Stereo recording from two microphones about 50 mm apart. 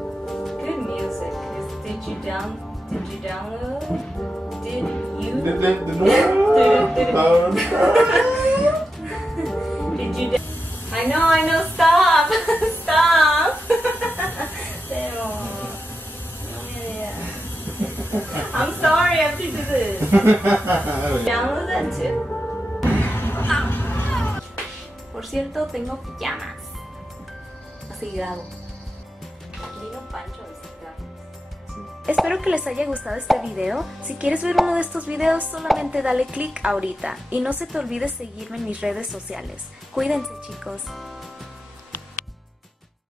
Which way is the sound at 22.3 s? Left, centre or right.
Left.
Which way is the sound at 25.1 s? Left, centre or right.
Centre.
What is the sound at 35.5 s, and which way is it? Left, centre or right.
Speech, centre.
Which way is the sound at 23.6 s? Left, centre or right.
Left.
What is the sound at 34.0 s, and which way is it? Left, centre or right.
Speech, right.